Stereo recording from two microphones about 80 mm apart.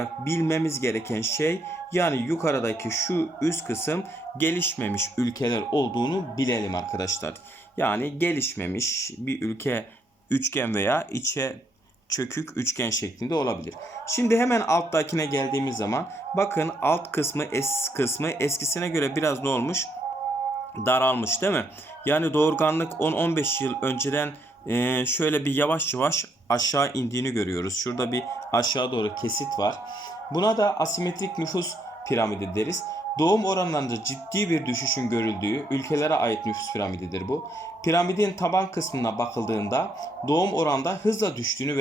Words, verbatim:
bilmemiz gereken şey, yani yukarıdaki şu üst kısım gelişmemiş ülkeler olduğunu bilelim arkadaşlar. Yani gelişmemiş bir ülke üçgen veya içe çökük üçgen şeklinde olabilir. Şimdi hemen alttakine geldiğimiz zaman bakın alt kısmı, es kısmı eskisine göre biraz ne olmuş? Daralmış değil mi? Yani doğurganlık on on beş yıl önceden e, şöyle bir yavaş yavaş aşağı indiğini görüyoruz. Şurada bir aşağı doğru kesit var. Buna da asimetrik nüfus piramidi deriz. Doğum oranlarında ciddi bir düşüşün görüldüğü ülkelere ait nüfus piramididir bu. Piramidin taban kısmına bakıldığında doğum oranda hızla düştüğünü ve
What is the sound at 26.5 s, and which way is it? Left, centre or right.
Speech, left.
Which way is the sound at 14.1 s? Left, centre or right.
Left.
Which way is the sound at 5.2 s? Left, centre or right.
Left.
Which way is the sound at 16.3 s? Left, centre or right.
Left.